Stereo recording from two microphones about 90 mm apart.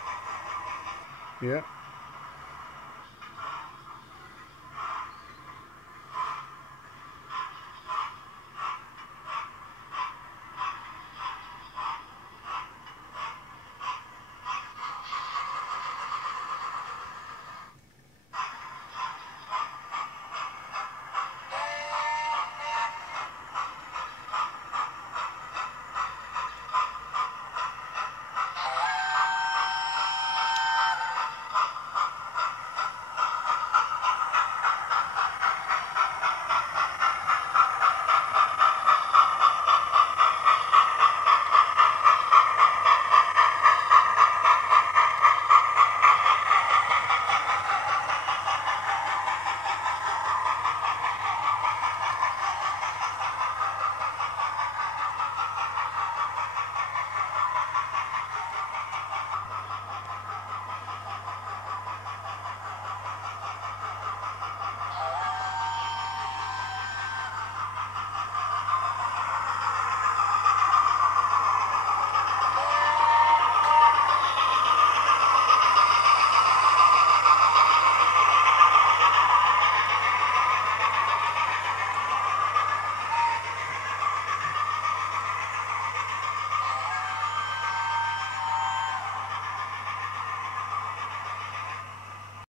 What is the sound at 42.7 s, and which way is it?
Vehicle, 5° right (ahead or behind).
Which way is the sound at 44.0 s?
25° right (ahead or behind).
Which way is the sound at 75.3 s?
65° right (ahead or behind).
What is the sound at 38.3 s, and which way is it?
Train, 20° right (ahead or behind).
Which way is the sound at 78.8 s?
90° right.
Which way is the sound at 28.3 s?
15° right (ahead or behind).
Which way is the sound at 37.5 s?
30° right (ahead or behind).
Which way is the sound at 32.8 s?
25° right (ahead or behind).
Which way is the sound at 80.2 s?
15° right (ahead or behind).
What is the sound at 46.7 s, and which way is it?
Vehicle, 15° right (ahead or behind).